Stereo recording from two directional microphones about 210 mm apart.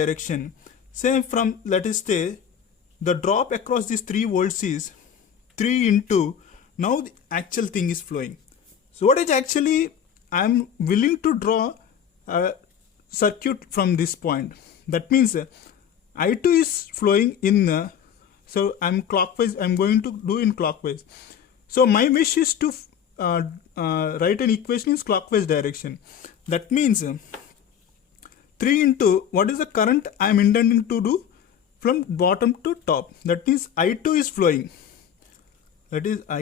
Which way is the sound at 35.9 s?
40° left (ahead or behind).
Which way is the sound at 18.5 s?
45° left (ahead or behind).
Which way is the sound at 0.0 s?
35° left (ahead or behind).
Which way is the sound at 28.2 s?
40° left (ahead or behind).